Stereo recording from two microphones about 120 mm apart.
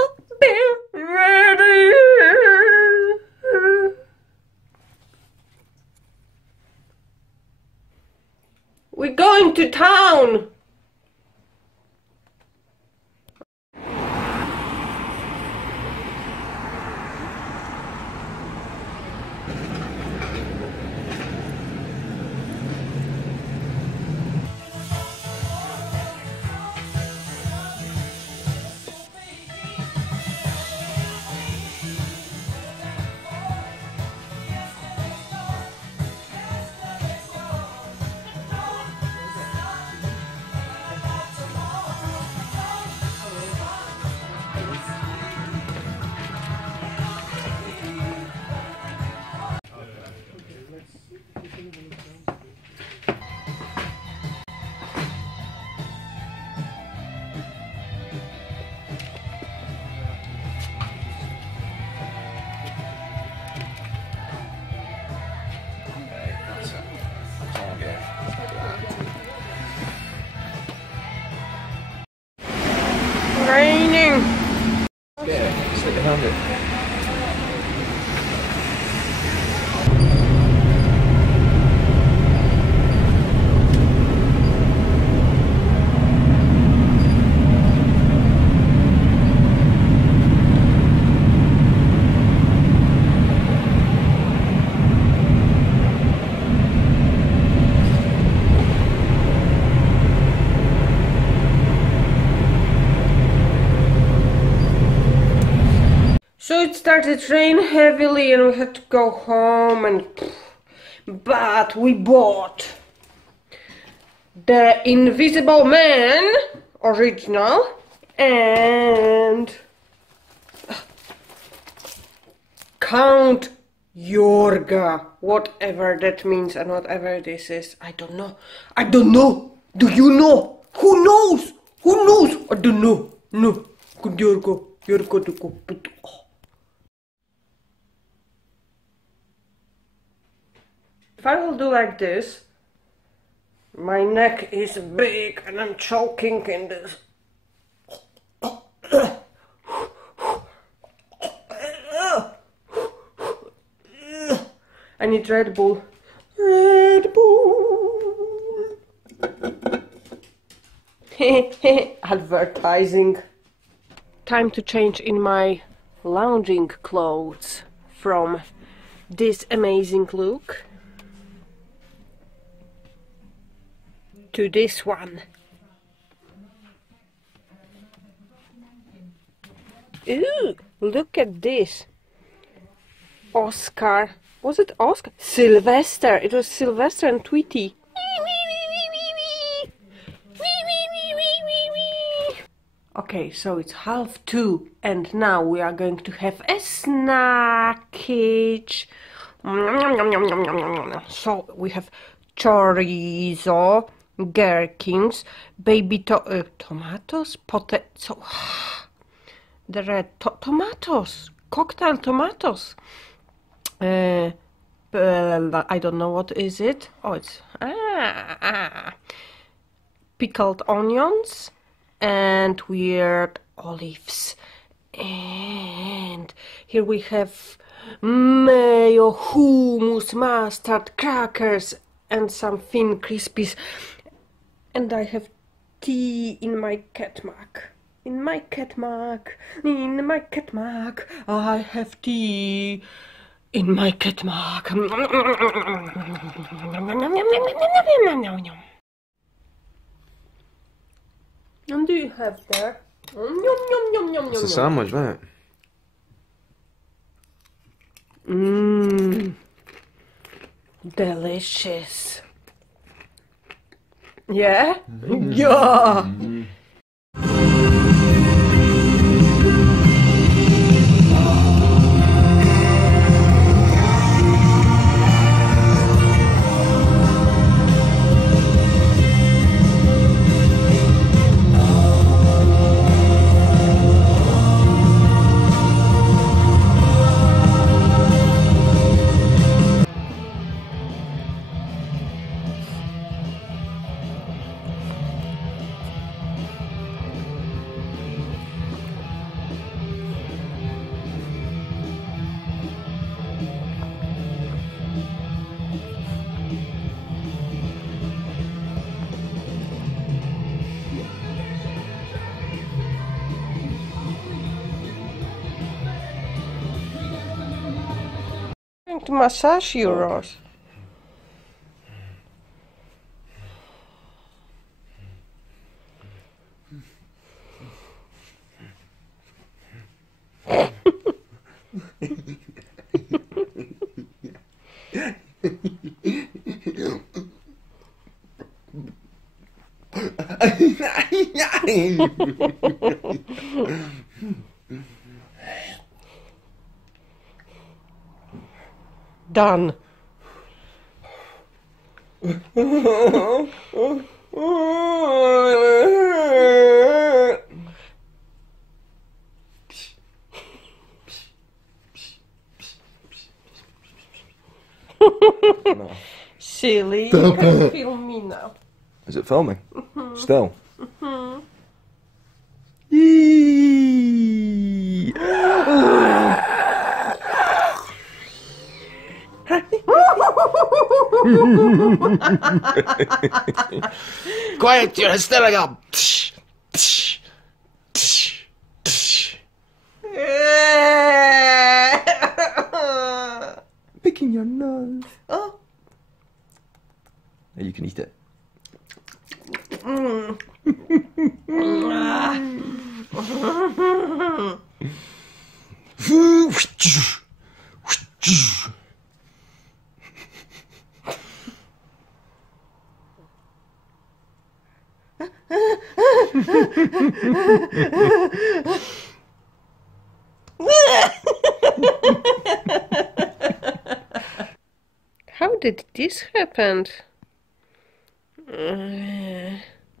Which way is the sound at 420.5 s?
10° left (ahead or behind).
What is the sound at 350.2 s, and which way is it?
Snort, 10° right (ahead or behind).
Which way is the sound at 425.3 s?
Centre (ahead or behind).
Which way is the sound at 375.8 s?
Centre (ahead or behind).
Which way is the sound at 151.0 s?
15° right (ahead or behind).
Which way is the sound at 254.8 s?
15° right (ahead or behind).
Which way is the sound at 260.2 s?
10° right (ahead or behind).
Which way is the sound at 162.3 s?
25° right (ahead or behind).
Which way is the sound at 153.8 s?
15° right (ahead or behind).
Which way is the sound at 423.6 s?
5° left (ahead or behind).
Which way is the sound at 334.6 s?
Centre (ahead or behind).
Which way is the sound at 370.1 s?
20° right (ahead or behind).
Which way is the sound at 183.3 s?
5° right (ahead or behind).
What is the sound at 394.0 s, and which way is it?
Speech, 15° right (ahead or behind).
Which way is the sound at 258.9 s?
Centre (ahead or behind).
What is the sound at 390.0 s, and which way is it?
Baby cry, centre (ahead or behind).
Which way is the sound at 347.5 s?
5° right (ahead or behind).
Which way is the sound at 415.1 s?
5° left (ahead or behind).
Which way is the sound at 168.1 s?
Centre (ahead or behind).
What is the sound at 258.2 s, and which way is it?
Speech, 15° left (ahead or behind).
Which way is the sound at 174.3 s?
5° right (ahead or behind).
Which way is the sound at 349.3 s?
5° right (ahead or behind).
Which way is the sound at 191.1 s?
5° right (ahead or behind).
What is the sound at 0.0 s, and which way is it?
Female singing, centre (ahead or behind).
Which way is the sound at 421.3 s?
5° right (ahead or behind).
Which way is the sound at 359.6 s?
Centre (ahead or behind).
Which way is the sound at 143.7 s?
15° right (ahead or behind).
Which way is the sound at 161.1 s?
Centre (ahead or behind).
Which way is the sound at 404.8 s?
10° right (ahead or behind).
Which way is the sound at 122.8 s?
Centre (ahead or behind).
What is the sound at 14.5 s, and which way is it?
Vehicle, 50° right (ahead or behind).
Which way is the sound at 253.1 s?
30° left (ahead or behind).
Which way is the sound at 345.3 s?
10° right (ahead or behind).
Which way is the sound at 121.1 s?
20° left (ahead or behind).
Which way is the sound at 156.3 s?
60° right (ahead or behind).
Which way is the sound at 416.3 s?
5° right (ahead or behind).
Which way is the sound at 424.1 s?
15° right (ahead or behind).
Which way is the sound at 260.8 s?
15° left (ahead or behind).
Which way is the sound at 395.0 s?
10° left (ahead or behind).